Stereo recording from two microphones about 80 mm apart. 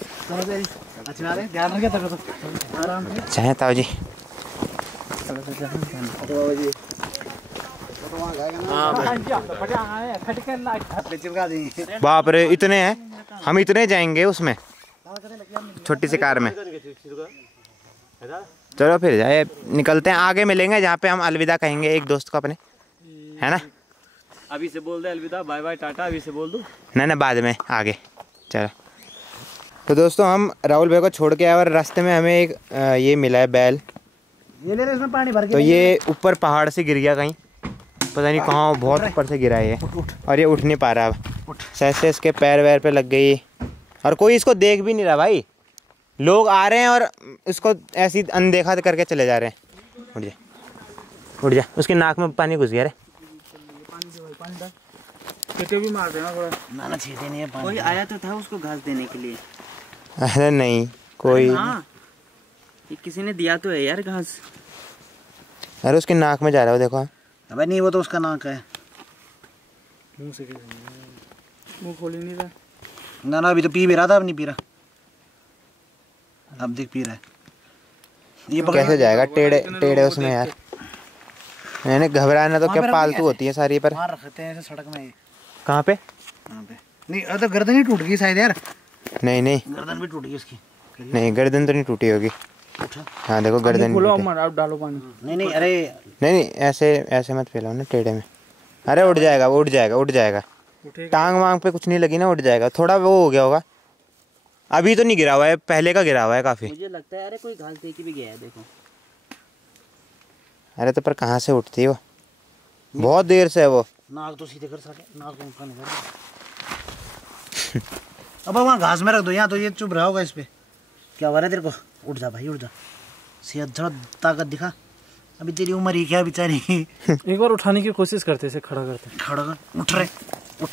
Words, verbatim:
चाहे ताऊ जी बाप रे इतने हैं, हम इतने जाएंगे उसमें छोटी सी कार में। चलो फिर जाए, निकलते हैं, आगे मिलेंगे जहाँ पे हम अलविदा कहेंगे एक दोस्त को अपने, है ना। अभी से बोल दे अलविदा, बाय बाय टाटा, अभी से बोल दूँ? नहीं नहीं बाद में आगे। चलो तो दोस्तों हम राहुल भाई को छोड़ के आए और रास्ते में हमें एक आ, ये मिला है बैल, ये ले ले इसमें पानी भर के। तो ये ऊपर पहाड़ से गिर गया कहीं, पता नहीं कहाँ, बहुत ऊपर से गिरा है ये, और ये उठ नहीं पा रहा अब, शायद से इसके पैर वैर पे लग गई, और कोई इसको देख भी नहीं रहा भाई। लोग आ रहे हैं और इसको ऐसी अनदेखा करके चले जा रहे हैं। उठ जा उठ जा, उसके नाक में पानी घुस गया रे। भी मार देना थोड़ा, ना ना छीटे नहीं है पानी। कोई आया तो था उसको घास देने के लिए? अरे नहीं कोई, हाँ किसी ने दिया तो है यार घास। अरे उसके नाक में जा रहा है देखो। अबे नहीं वो तो उसका नाक है, मुंह से मुंह खोल ही नहीं रहा। ना ना अभी तो पी भी रहा था, अब नहीं पी रहा, अब देख पी रहा है। ये कैसे जाएगा टेढ़े टेढ़े उसमें यार, मैंने घबराना तो क्या पालतू होती है सारी पर। मार रखते हैं ऐसे सड़क में। कहाँ पे? कहाँ पे? नहीं अरे तो गर्दन ही टूट गई शायद यार। नहीं नहीं गर्दन भी टूट गई इसकी। नहीं गर्दन तो नहीं टूटी होगी। हाँ देखो गर्दन डालो पानी। नहीं नहीं अरे नहीं नहीं ऐसे ऐसे मत फैलाओ ना टेढ़े में। अरे उठ जाएगा उठ जाएगा उठ जाएगा, टांग वांग पे कुछ नहीं लगी ना, उठ जाएगा। थोड़ा वो हो गया होगा, अभी तो नहीं गिरा हुआ है, पहले का गिरा हुआ है काफी। मुझे लगता है अरे कोई घास दे के भी गया है देखो। अरे तो पर कहाँ से उठती है वो, बहुत देर से है वो। नाक तो सीधे कर सके, नाक को ऊपर नहीं कर। अब वहाँ घास में रख दो, यहाँ तो ये चुभ रहा होगा इस पे। क्या हो रहा है तेरे को? उठ जा भाई उठ जा, सेहत थोड़ा ताकत दिखा, अभी तेरी उम्र ही क्या बेचारी। एक बार उठाने की कोशिश करते, इसे खड़ा करते। खड़ा कर, उठ रहे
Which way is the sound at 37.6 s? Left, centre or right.
Right.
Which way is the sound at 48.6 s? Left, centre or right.
Centre.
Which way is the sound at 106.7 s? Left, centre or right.
Right.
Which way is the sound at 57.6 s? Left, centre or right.
Right.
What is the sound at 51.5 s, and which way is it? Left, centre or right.
Speech, right.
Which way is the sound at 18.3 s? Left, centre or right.
Centre.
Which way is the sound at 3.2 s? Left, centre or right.
Centre.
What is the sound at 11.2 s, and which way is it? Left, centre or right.
Speech, centre.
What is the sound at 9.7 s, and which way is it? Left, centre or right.
Speech, right.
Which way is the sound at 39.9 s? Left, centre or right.
Left.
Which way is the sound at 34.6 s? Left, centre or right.
Left.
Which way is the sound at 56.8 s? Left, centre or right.
Centre.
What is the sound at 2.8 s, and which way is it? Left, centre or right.
Speech, centre.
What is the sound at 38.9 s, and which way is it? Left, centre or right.
Speech, centre.